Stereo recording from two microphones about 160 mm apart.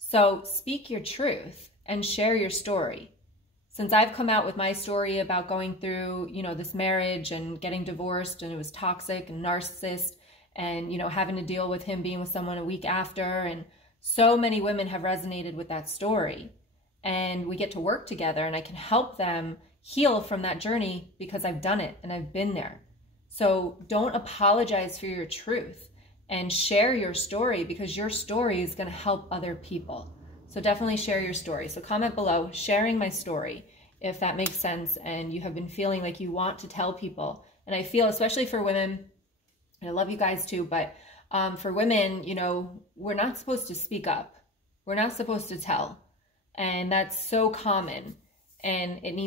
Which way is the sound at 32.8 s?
40° left (ahead or behind).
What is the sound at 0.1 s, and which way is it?
A woman's voice, 40° left (ahead or behind).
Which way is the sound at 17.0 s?
40° left (ahead or behind).